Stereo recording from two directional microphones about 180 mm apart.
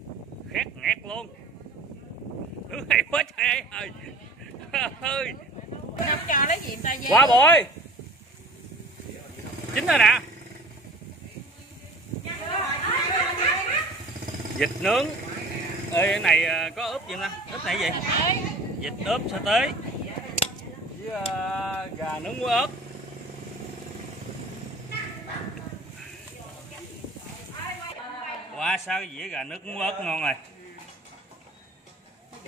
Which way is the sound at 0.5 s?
Centre (ahead or behind).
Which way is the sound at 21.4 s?
Centre (ahead or behind).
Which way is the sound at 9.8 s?
Centre (ahead or behind).